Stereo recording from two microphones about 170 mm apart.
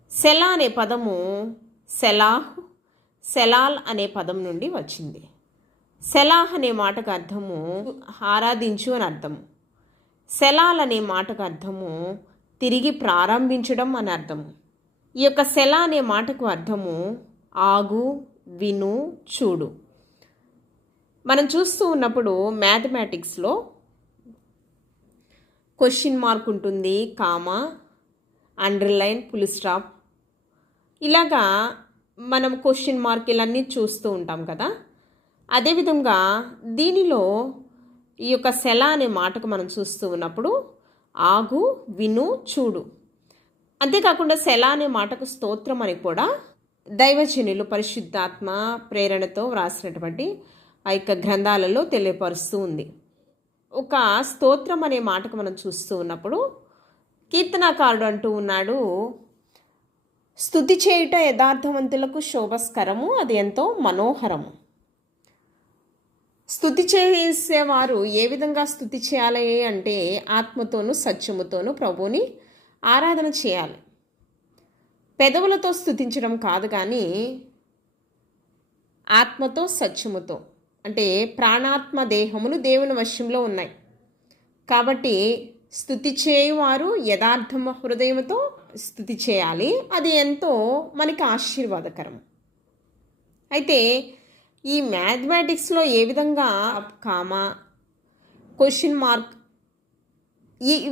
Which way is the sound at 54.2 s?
15° right (ahead or behind).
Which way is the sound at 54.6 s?
35° right (ahead or behind).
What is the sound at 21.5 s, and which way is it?
A woman's voice, 10° right (ahead or behind).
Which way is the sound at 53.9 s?
35° right (ahead or behind).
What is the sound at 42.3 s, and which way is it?
Speech, 35° right (ahead or behind).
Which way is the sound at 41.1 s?
40° right (ahead or behind).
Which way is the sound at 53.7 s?
10° right (ahead or behind).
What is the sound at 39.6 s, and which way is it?
A woman's voice, 15° right (ahead or behind).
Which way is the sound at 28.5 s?
15° right (ahead or behind).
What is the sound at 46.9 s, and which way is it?
A woman's voice, 20° right (ahead or behind).